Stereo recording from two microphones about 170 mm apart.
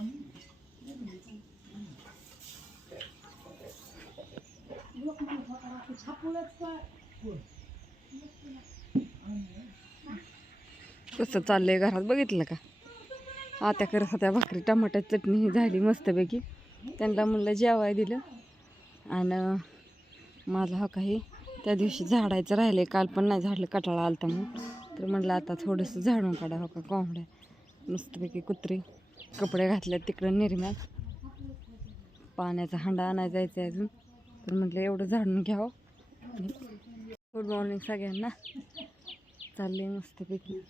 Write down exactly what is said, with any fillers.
कसं चाललंय घरात बघितलं का? आत्या करत होत्या भाकरी, टमाट्याची चटणी झाली मस्तपैकी. त्यांना म्हणलं जेवाय दिलं. आणि माझा हा काही त्या दिवशी झाडायचं राहिले, काल पण नाही झाडलं, कटाळा आलता म्हणून. तर म्हणलं आता थोडंसं झाडून काढा. हो का कोंबड्या मस्तपैकी कुत्री कपडे घातले तिकडं निरम्यात. पाण्याचा हांडा आणायला जायचं आहे अजून. तर म्हटलं एवढं झाडून घ्यावं. गुड मॉर्निंग सगळ्यांना. चालले मस्तपैकी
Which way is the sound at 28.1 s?
5° right (ahead or behind).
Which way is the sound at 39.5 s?
15° left (ahead or behind).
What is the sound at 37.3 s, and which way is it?
Speech, 10° left (ahead or behind).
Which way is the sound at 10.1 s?
55° right (ahead or behind).